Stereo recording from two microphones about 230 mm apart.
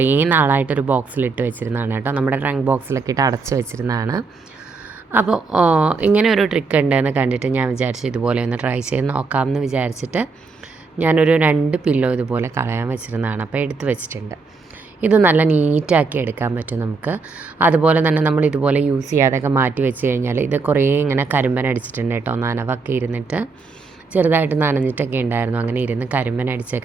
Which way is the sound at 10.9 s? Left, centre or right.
Centre.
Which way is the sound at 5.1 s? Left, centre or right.
Centre.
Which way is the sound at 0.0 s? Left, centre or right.
Centre.